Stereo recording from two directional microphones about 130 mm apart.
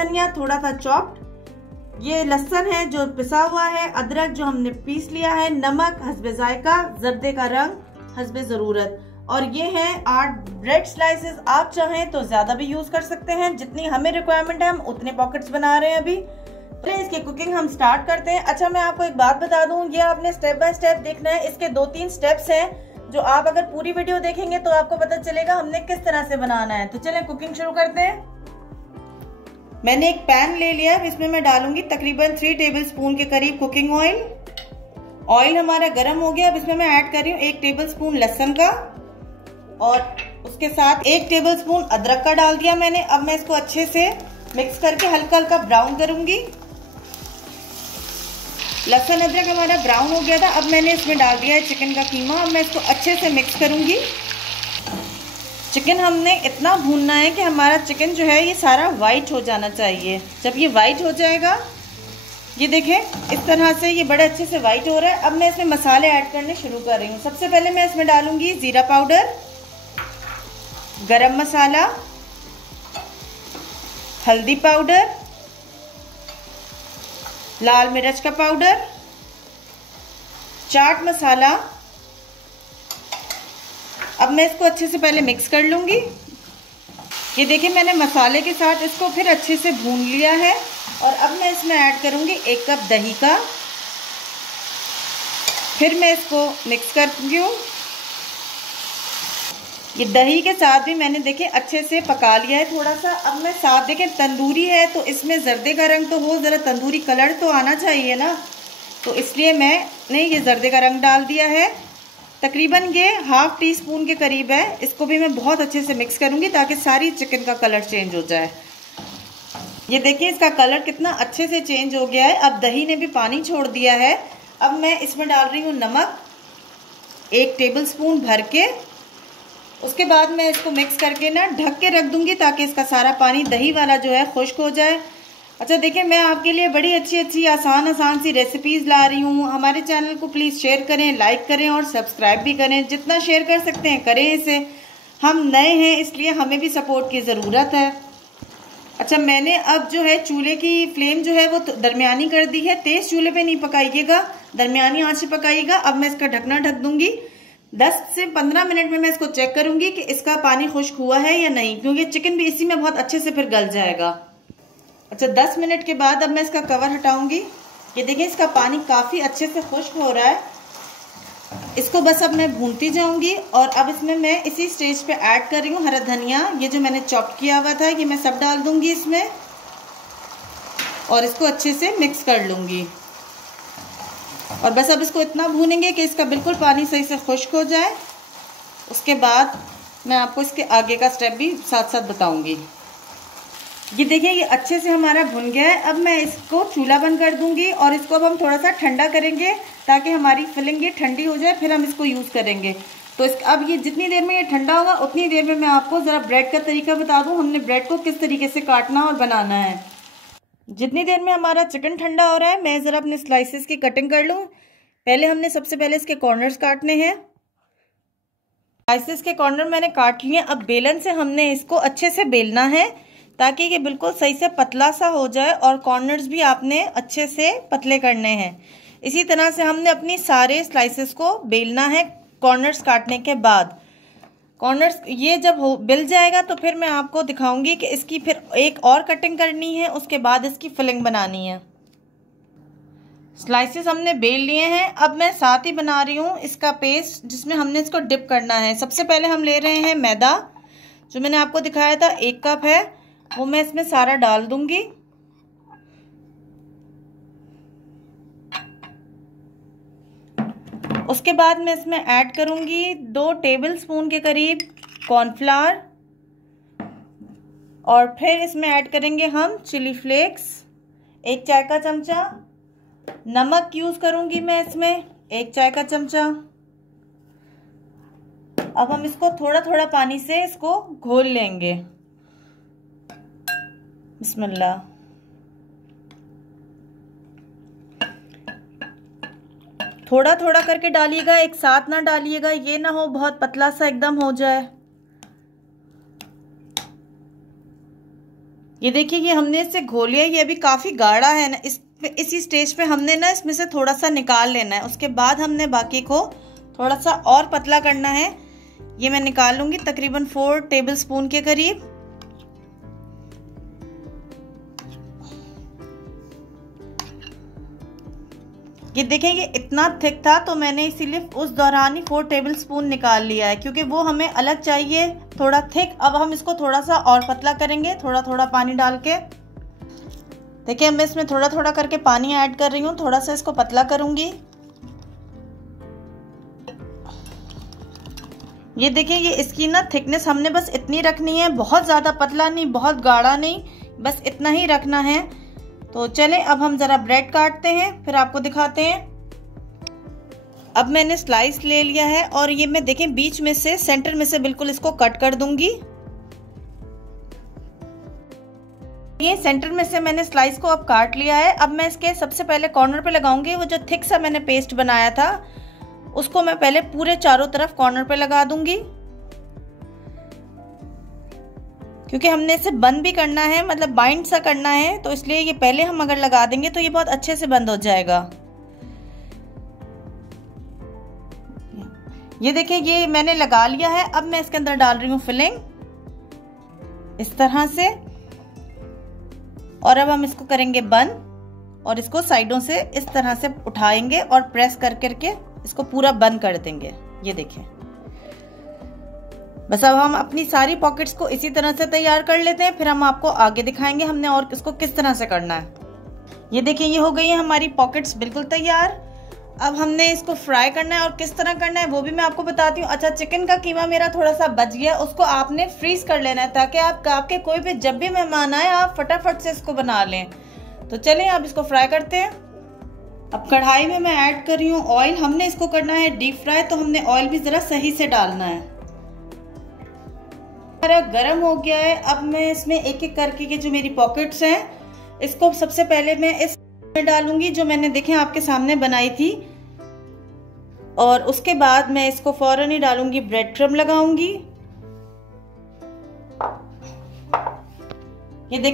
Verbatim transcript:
धनिया थोड़ा सा चॉप्ड, ये लहसुन है जो पिसा हुआ है, अदरक जो हमने पीस लिया है, नमक हस्बे जायका, जर्दे का रंग हस्बे जरूरत, और ये हैं आठ ब्रेड स्लाइसेस। आप चाहें तो ज्यादा भी यूज कर सकते हैं, जितनी हमें रिक्वायरमेंट है हम उतने पॉकेट्स बना रहे हैं अभी। तो इसकी कुकिंग हम स्टार्ट करते हैं। अच्छा मैं आपको एक बात बता दूं, ये आपने स्टेप बाय स्टेप देखना है। इसके दो तीन स्टेप्स हैं जो आप अगर पूरी वीडियो देखेंगे तो आपको पता चलेगा हमने किस तरह से बनाना है। तो चलें कुकिंग शुरू करते हैं। मैंने एक पैन ले लिया, इसमें मैं डालूंगी तकरीबन थ्री टेबल स्पून के करीब कुकिंग ऑयल। ऑयल हमारा गर्म हो गया, अब इसमें मैं ऐड कर रही हूँ एक टेबल स्पून लहसुन का और उसके साथ एक टेबल स्पून अदरक का डाल दिया मैंने। अब मैं इसको अच्छे से मिक्स करके हल्का हल्का ब्राउन करूंगी। लहसुन अदरक हमारा ब्राउन हो गया था, अब मैंने इसमें डाल दिया है चिकन का कीमा। अब मैं इसको अच्छे से मिक्स करूंगी। चिकन हमने इतना भूनना है कि हमारा चिकन जो है ये सारा वाइट हो जाना चाहिए। जब ये वाइट हो जाएगा, ये देखें इस तरह से ये बड़े अच्छे से वाइट हो रहा है। अब मैं इसमें मसाले ऐड करने शुरू कर रही हूँ। सबसे पहले मैं इसमें डालूंगी जीरा पाउडर, गरम मसाला, हल्दी पाउडर, लाल मिर्च का पाउडर, चाट मसाला। अब मैं इसको अच्छे से पहले मिक्स कर लूंगी। ये देखिए मैंने मसाले के साथ इसको फिर अच्छे से भून लिया है और अब मैं इसमें ऐड करूंगी एक कप दही का। फिर मैं इसको मिक्स करती हूँ। ये दही के साथ भी मैंने देखे अच्छे से पका लिया है थोड़ा सा। अब मैं साथ देखें तंदूरी है तो इसमें जर्दे का रंग तो हो, ज़रा तंदूरी कलर तो आना चाहिए ना, तो इसलिए मैंने ये जर्दे का रंग डाल दिया है। तकरीबन ये हाफ टी स्पून के करीब है। इसको भी मैं बहुत अच्छे से मिक्स करूँगी ताकि सारी चिकन का कलर चेंज हो जाए। ये देखिए इसका कलर कितना अच्छे से चेंज हो गया है। अब दही ने भी पानी छोड़ दिया है। अब मैं इसमें डाल रही हूँ नमक एक टेबल स्पून भर के। उसके बाद मैं इसको मिक्स करके ना ढक के रख दूंगी ताकि इसका सारा पानी दही वाला जो है खुश्क हो जाए। अच्छा देखिए मैं आपके लिए बड़ी अच्छी अच्छी आसान आसान सी रेसिपीज़ ला रही हूँ। हमारे चैनल को प्लीज़ शेयर करें, लाइक करें और सब्सक्राइब भी करें। जितना शेयर कर सकते हैं करें इसे। हम नए हैं इसलिए हमें भी सपोर्ट की ज़रूरत है। अच्छा मैंने अब जो है चूल्हे की फ्लेम जो है वो दरमियानी कर दी है। तेज़ चूल्हे पे नहीं पकाइएगा, दरमियानी आँच से पकाइएगा। अब मैं इसका ढकना ढक दूंगी। दस से पंद्रह मिनट में मैं इसको चेक करूंगी कि इसका पानी खुश्क हुआ है या नहीं, क्योंकि चिकन भी इसी में बहुत अच्छे से फिर गल जाएगा। अच्छा दस मिनट के बाद अब मैं इसका कवर हटाऊंगी। ये देखिए इसका पानी काफ़ी अच्छे से खुश्क हो रहा है। इसको बस अब मैं भूनती जाऊंगी और अब इसमें मैं इसी स्टेज पे ऐड कर रही हूँ हरा धनिया। ये जो मैंने चॉप किया हुआ था ये मैं सब डाल दूंगी इसमें और इसको अच्छे से मिक्स कर लूँगी। और बस अब इसको इतना भूनेंगे कि इसका बिल्कुल पानी सही से खुश्क हो जाए। उसके बाद मैं आपको इसके आगे का स्टेप भी साथ साथ बताऊंगी। ये देखिए ये अच्छे से हमारा भुन गया है। अब मैं इसको चूल्हा बंद कर दूंगी और इसको अब हम थोड़ा सा ठंडा करेंगे ताकि हमारी फिलिंग ये ठंडी हो जाए, फिर हम इसको यूज़ करेंगे। तो इस अब ये जितनी देर में ये ठंडा होगा उतनी देर में मैं आपको ज़रा ब्रेड का तरीका बता दूँ, हमने ब्रेड को किस तरीके से काटना और बनाना है। जितनी देर में हमारा चिकन ठंडा हो रहा है मैं ज़रा अपने स्लाइसेस की कटिंग कर लूँ। पहले हमने सबसे पहले इसके कॉर्नर्स काटने हैं। स्लाइसेस के कॉर्नर मैंने काट लिए। अब बेलन से हमने इसको अच्छे से बेलना है ताकि ये बिल्कुल सही से पतला सा हो जाए और कॉर्नर्स भी आपने अच्छे से पतले करने हैं। इसी तरह से हमने अपनी सारे स्लाइसेस को बेलना है कॉर्नर्स काटने के बाद। कॉर्नर्स ये जब हो बिल जाएगा तो फिर मैं आपको दिखाऊंगी कि इसकी फिर एक और कटिंग करनी है, उसके बाद इसकी फिलिंग बनानी है। स्लाइसेस हमने बेल लिए हैं। अब मैं साथ ही बना रही हूँ इसका पेस्ट जिसमें हमने इसको डिप करना है। सबसे पहले हम ले रहे हैं मैदा, जो मैंने आपको दिखाया था एक कप है, वो मैं इसमें सारा डाल दूंगी। उसके बाद मैं इसमें ऐड करूंगी दो टेबलस्पून के करीब कॉर्नफ्लावर और फिर इसमें ऐड करेंगे हम चिली फ्लेक्स एक चाय का चमचा, नमक यूज करूंगी मैं इसमें एक चाय का चमचा। अब हम इसको थोड़ा थोड़ा पानी से इसको घोल लेंगे। बिस्मिल्लाह। थोड़ा थोड़ा करके डालिएगा, एक साथ ना डालिएगा, ये ना हो बहुत पतला सा एकदम हो जाए। ये देखिए ये हमने इससे घोल लिया, ये अभी काफी गाढ़ा है ना, इस इसी स्टेज पे हमने ना इसमें से थोड़ा सा निकाल लेना है। उसके बाद हमने बाकी को थोड़ा सा और पतला करना है। ये मैं निकाल लूंगी तकरीबन फोर टेबलस्पून के करीब। ये देखें ये इतना थिक था तो मैंने इसीलिए उस दौरान ही फोर टेबलस्पून निकाल लिया है, क्योंकि वो हमें अलग चाहिए थोड़ा थिक। अब हम इसको थोड़ा सा और पतला करेंगे थोड़ा थोड़ा पानी डाल के। देखिए मैं इसमें थोड़ा थोड़ा करके पानी ऐड कर रही हूँ, थोड़ा सा इसको पतला करूंगी। ये देखिए ये इसकी ना थिकनेस हमने बस इतनी रखनी है, बहुत ज़्यादा पतला नहीं बहुत गाढ़ा नहीं, बस इतना ही रखना है। तो चलें अब हम ज़रा ब्रेड काटते हैं, फिर आपको दिखाते हैं। अब मैंने स्लाइस ले लिया है और ये मैं देखें बीच में से सेंटर में से बिल्कुल इसको कट कर दूंगी। ये सेंटर में से मैंने स्लाइस को अब काट लिया है। अब मैं इसके सबसे पहले कॉर्नर पे लगाऊंगी, वो जो थिक सा मैंने पेस्ट बनाया था उसको मैं पहले पूरे चारों तरफ कॉर्नर पे लगा दूंगी, क्योंकि हमने इसे बंद भी करना है, मतलब बाइंड सा करना है, तो इसलिए ये पहले हम अगर लगा देंगे तो ये बहुत अच्छे से बंद हो जाएगा। ये देखिए ये मैंने लगा लिया है। अब मैं इसके अंदर डाल रही हूँ फिलिंग इस तरह से, और अब हम इसको करेंगे बंद और इसको साइडों से इस तरह से उठाएंगे और प्रेस कर करके इसको पूरा बंद कर देंगे। ये देखें बस अब हम अपनी सारी पॉकेट्स को इसी तरह से तैयार कर लेते हैं, फिर हम आपको आगे दिखाएंगे हमने और इसको किस तरह से करना है। ये देखिए ये हो गई है हमारी पॉकेट्स बिल्कुल तैयार। अब हमने इसको फ्राई करना है और किस तरह करना है वो भी मैं आपको बताती हूँ। अच्छा चिकन का कीमा मेरा थोड़ा सा बच गया, उसको आपने फ्रीज कर लेना है ताकि आप आपके कोई भी जब भी मेहमान आए आप फटाफट से इसको बना लें। तो चलें अब इसको फ्राई करते हैं। अब कढ़ाई में मैं ऐड कर रही हूँ ऑयल। हमने इसको करना है डीप फ्राई, तो हमने ऑयल भी जरा सही से डालना है। हमारा गर्म हो गया है। अब मैं इसमें एक एक करके के जो मेरी पॉकेट्स हैं इसको सबसे पहले मैं इस में डालूंगी जो मैंने देखे आपके सामने बनाई थी, और उसके बाद मैं इसको फौरन ही डालूंगी ब्रेड क्रम्ब लगाऊंगी। ये देखिए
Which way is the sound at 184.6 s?
70° left (ahead or behind).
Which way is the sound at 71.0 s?
75° left (ahead or behind).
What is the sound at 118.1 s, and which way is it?
Speech, 70° left (ahead or behind).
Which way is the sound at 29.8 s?
90° left.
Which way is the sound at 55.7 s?
55° left (ahead or behind).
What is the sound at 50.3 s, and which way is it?
A woman's voice, 90° left.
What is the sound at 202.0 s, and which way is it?
A woman's voice, 90° left.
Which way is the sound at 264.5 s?
30° left (ahead or behind).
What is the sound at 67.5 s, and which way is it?
A woman's voice, 90° left.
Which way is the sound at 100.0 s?
75° left (ahead or behind).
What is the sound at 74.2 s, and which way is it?
Speech, 80° left.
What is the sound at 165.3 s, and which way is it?
A woman's voice, 90° left.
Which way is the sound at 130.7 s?
90° left.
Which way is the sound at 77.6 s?
85° left.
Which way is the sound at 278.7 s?
90° left.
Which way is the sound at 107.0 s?
85° left.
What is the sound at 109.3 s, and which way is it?
A woman's voice, 90° left.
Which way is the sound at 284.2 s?
55° left (ahead or behind).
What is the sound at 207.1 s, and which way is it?
A woman's voice, 90° left.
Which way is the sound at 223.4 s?
50° left (ahead or behind).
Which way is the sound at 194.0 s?
90° left.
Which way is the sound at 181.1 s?
90° left.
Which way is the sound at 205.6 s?
20° left (ahead or behind).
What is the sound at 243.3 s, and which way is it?
A woman's voice, 10° left (ahead or behind).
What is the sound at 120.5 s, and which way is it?
A woman's voice, 65° left (ahead or behind).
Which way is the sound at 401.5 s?
30° left (ahead or behind).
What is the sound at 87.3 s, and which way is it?
A woman's voice, 65° left (ahead or behind).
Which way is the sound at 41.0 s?
65° left (ahead or behind).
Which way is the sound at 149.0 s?
80° left.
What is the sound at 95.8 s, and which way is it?
Speech, 90° left.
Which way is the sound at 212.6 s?
70° left (ahead or behind).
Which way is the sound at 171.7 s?
90° left.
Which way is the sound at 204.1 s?
90° left.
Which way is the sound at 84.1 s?
90° left.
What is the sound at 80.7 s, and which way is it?
Speech, 85° left.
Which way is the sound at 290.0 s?
55° left (ahead or behind).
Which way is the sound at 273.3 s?
55° left (ahead or behind).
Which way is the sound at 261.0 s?
55° left (ahead or behind).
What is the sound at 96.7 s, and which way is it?
A woman's voice, 70° left (ahead or behind).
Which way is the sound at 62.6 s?
55° left (ahead or behind).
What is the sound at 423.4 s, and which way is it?
A woman's voice, 65° left (ahead or behind).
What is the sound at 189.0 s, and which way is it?
Speech, 60° left (ahead or behind).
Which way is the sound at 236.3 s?
50° left (ahead or behind).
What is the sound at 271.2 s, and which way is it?
A woman's voice, 55° left (ahead or behind).